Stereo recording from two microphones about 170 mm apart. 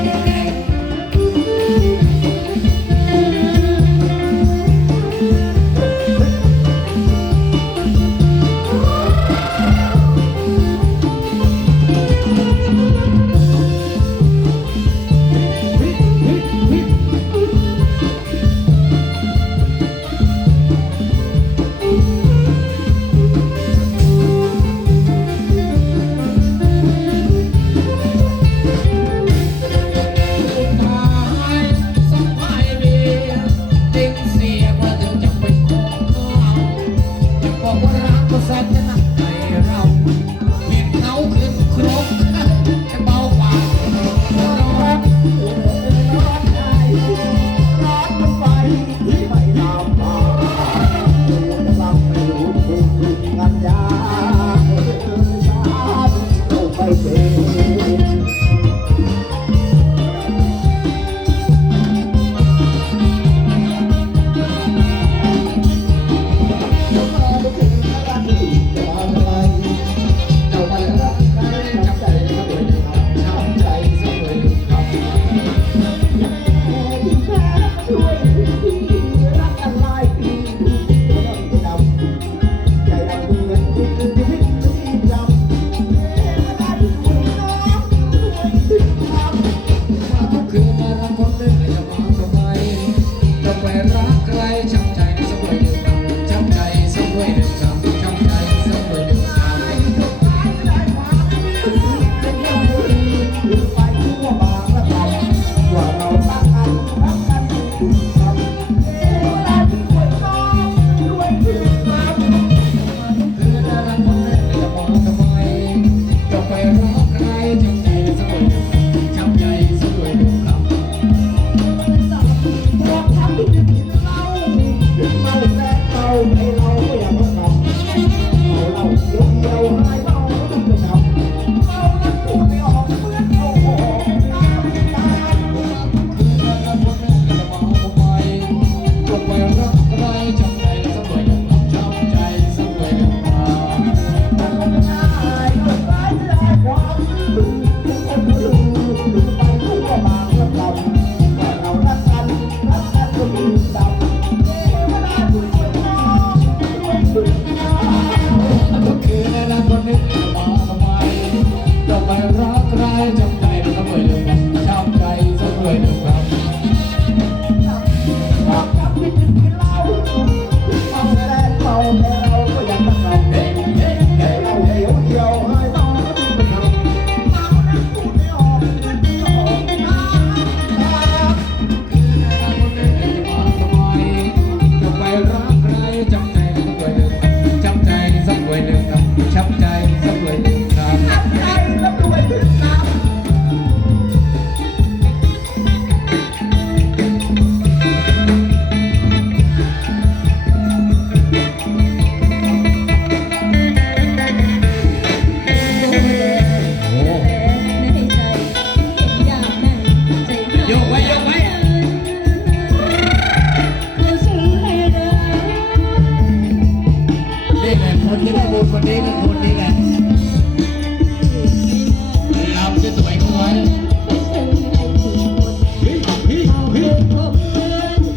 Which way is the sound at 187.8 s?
75° left (ahead or behind).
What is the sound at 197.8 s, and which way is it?
Music, 85° left.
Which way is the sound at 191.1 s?
75° left (ahead or behind).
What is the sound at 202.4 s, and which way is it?
Music, 85° left.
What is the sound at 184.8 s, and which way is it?
Music, 90° left.